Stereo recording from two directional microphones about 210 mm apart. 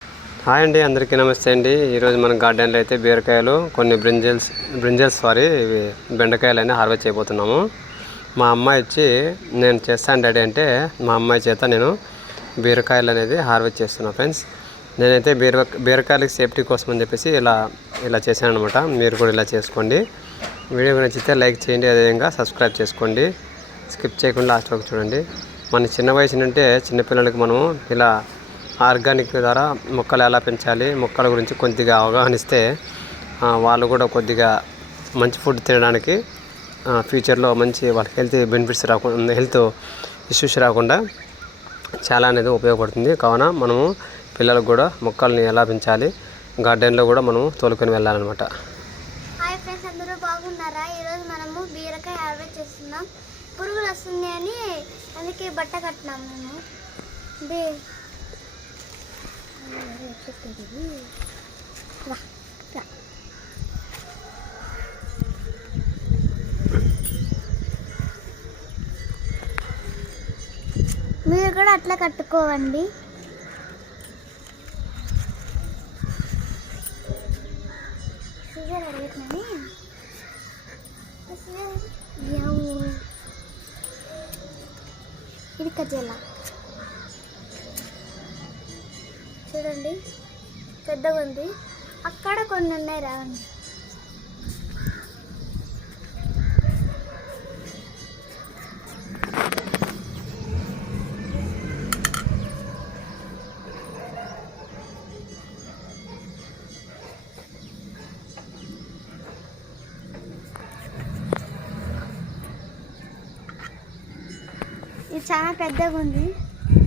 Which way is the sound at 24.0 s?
10° left (ahead or behind).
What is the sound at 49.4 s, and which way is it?
Vehicle, centre (ahead or behind).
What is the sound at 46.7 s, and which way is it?
Speech, 15° left (ahead or behind).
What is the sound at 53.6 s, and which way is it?
A child's voice, 5° right (ahead or behind).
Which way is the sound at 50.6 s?
Centre (ahead or behind).